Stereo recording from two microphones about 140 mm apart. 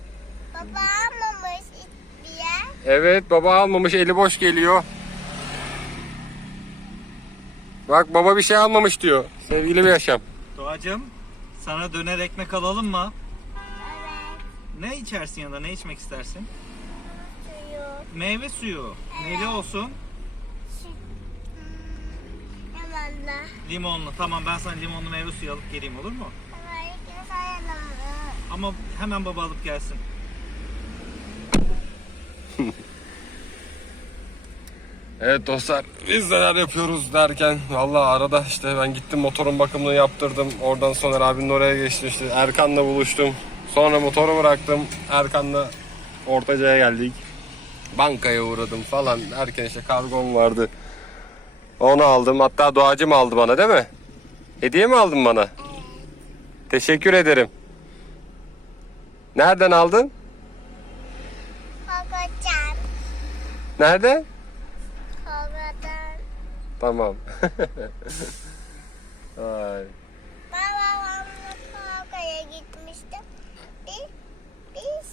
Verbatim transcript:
Baba almamış diye. Evet, baba almamış, eli boş geliyor. Bak, baba bir şey almamış diyor. Sevgili bir yaşam. Doğacığım, sana döner ekmek alalım mı? Evet. Ne içersin ya da ne içmek istersin? Suyu. Meyve suyu. Evet. Neli olsun? Limonlu. Limonlu. Tamam, ben sana limonlu meyve suyu alıp geleyim, olur mu? Evet. Ama hemen baba alıp gelsin. Evet dostlar, biz neler yapıyoruz derken vallahi arada işte ben gittim motorun bakımını yaptırdım. Oradan sonra abinin oraya geçtim, işte Erkan'la buluştum. Sonra motoru bıraktım, Erkan'la Ortaca'ya geldik. Bankaya uğradım falan derken işte kargom vardı. Onu aldım, hatta Doğacım aldı bana, değil mi? Hediye mi aldın bana? Evet. Teşekkür ederim. Nereden aldın? Hocam. Nerede? Tamam. Ay. Babamla kavgaya gitmiştim. Bir, biz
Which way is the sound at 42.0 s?
65° right (ahead or behind).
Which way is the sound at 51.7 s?
20° left (ahead or behind).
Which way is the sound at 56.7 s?
10° right (ahead or behind).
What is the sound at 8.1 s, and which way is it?
Speech, 25° right (ahead or behind).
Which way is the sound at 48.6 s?
25° right (ahead or behind).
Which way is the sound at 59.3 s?
15° left (ahead or behind).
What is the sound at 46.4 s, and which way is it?
Speech, 65° right (ahead or behind).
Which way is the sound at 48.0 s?
45° right (ahead or behind).